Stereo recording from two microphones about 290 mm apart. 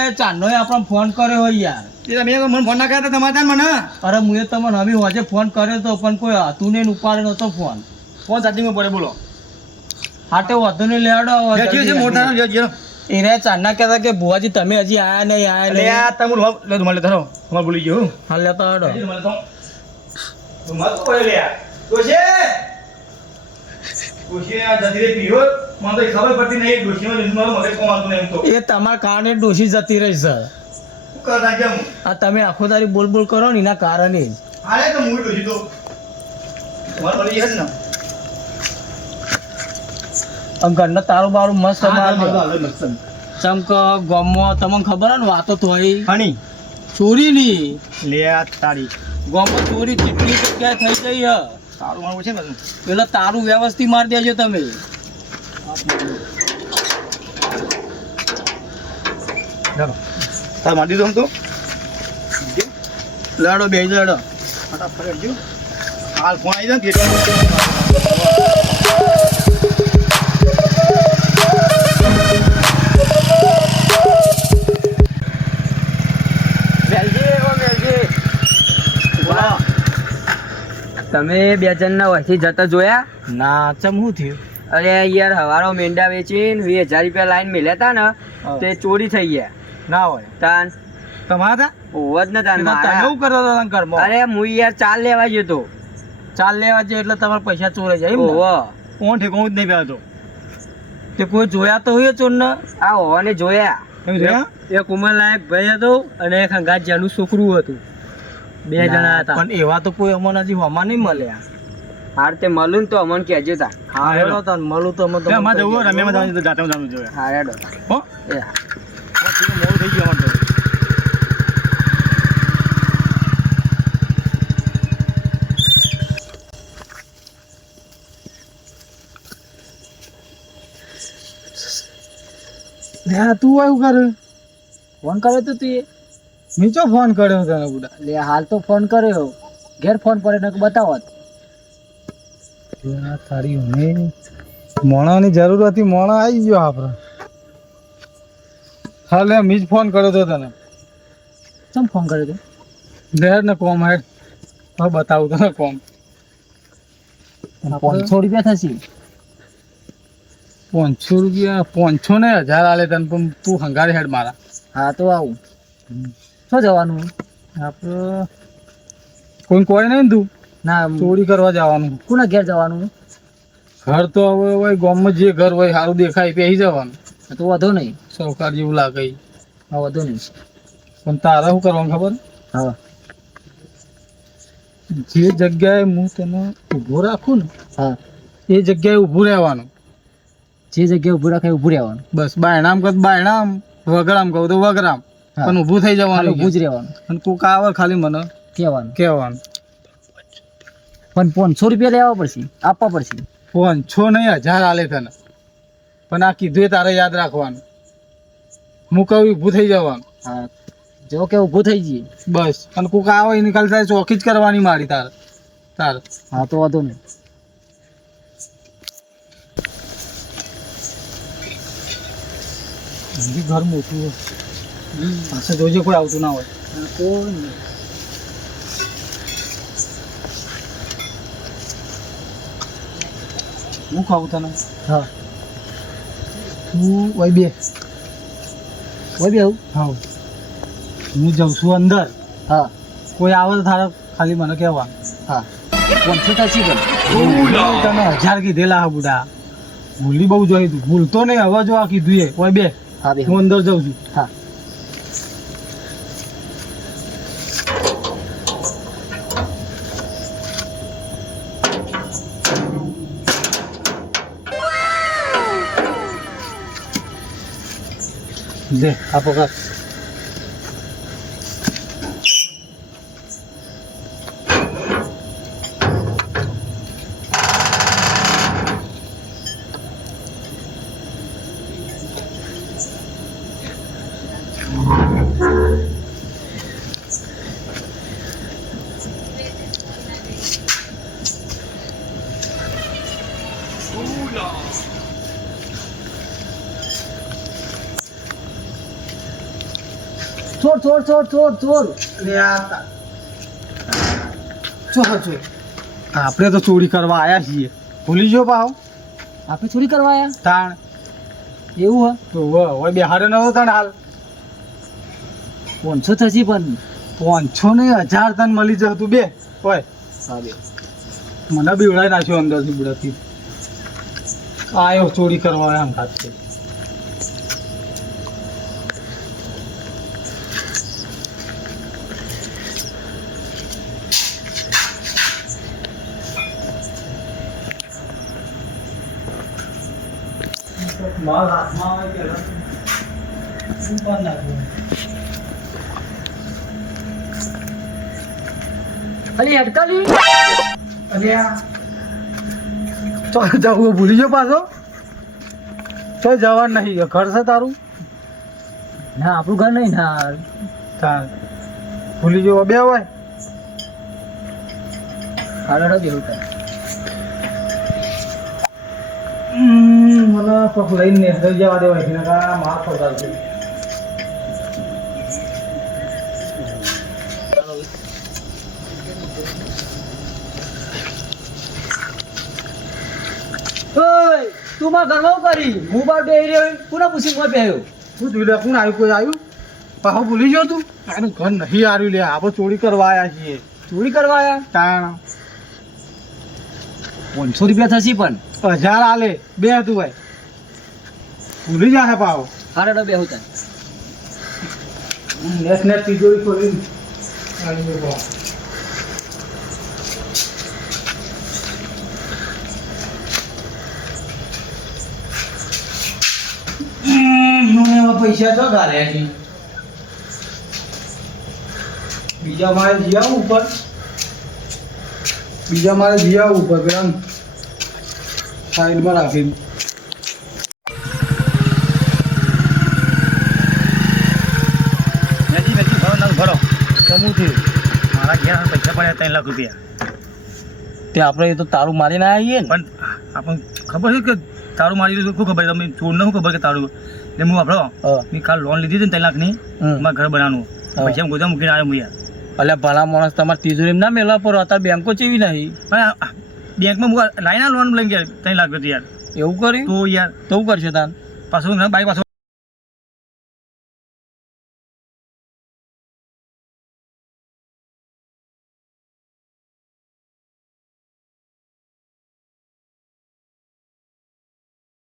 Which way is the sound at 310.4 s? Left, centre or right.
Centre.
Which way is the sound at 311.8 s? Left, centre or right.
Centre.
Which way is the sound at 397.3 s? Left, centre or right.
Centre.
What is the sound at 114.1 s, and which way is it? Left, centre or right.
Speech, centre.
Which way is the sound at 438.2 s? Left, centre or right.
Centre.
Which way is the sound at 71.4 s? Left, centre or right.
Centre.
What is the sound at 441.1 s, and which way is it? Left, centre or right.
Speech, centre.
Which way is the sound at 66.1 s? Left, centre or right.
Centre.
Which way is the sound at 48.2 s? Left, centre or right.
Centre.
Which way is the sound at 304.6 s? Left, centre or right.
Centre.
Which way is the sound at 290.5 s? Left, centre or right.
Centre.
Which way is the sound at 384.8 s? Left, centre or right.
Centre.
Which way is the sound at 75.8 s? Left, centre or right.
Right.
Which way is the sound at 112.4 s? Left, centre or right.
Centre.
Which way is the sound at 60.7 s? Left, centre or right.
Centre.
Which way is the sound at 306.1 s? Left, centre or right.
Centre.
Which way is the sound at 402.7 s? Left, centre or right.
Centre.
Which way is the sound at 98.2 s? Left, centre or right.
Centre.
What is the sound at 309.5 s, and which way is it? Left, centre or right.
Speech, centre.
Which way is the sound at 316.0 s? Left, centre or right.
Centre.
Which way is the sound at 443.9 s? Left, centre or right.
Centre.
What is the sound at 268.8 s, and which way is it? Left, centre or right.
Speech, centre.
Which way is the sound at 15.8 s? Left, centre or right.
Centre.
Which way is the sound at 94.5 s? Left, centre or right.
Centre.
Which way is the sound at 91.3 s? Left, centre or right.
Centre.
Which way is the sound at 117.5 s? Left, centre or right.
Centre.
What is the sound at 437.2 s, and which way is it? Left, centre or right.
Speech, centre.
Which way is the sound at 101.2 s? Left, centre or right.
Centre.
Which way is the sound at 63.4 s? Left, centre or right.
Centre.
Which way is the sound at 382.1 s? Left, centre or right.
Centre.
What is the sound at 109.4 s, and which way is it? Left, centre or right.
Speech, centre.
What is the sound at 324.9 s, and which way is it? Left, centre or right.
Speech, left.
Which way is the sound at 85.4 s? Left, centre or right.
Centre.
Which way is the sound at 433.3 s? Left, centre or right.
Centre.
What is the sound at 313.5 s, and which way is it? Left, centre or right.
Speech, centre.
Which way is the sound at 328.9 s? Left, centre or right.
Centre.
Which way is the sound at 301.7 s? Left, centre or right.
Centre.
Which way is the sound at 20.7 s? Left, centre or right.
Centre.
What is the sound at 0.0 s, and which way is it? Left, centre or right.
Speech, centre.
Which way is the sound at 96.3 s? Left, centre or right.
Centre.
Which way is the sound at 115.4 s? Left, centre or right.
Centre.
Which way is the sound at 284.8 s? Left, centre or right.
Centre.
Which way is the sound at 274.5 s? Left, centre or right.
Centre.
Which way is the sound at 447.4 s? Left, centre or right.
Centre.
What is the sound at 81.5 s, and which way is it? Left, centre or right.
Speech, centre.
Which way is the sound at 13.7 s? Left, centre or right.
Centre.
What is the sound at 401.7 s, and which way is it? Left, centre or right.
A man's voice, centre.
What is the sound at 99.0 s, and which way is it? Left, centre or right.
Speech, centre.